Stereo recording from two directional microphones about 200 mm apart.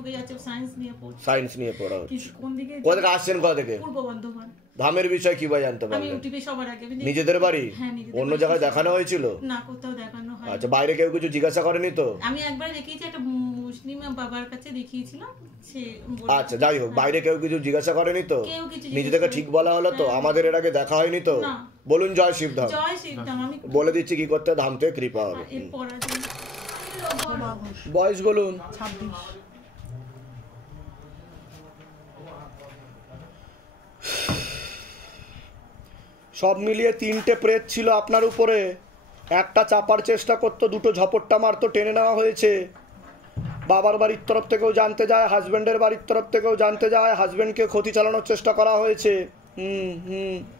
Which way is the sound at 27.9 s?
55° right (ahead or behind).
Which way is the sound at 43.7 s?
45° right (ahead or behind).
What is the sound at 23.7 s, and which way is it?
A man's voice, 45° right (ahead or behind).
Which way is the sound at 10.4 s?
40° right (ahead or behind).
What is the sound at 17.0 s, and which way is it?
A man's voice, 40° right (ahead or behind).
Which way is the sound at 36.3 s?
45° right (ahead or behind).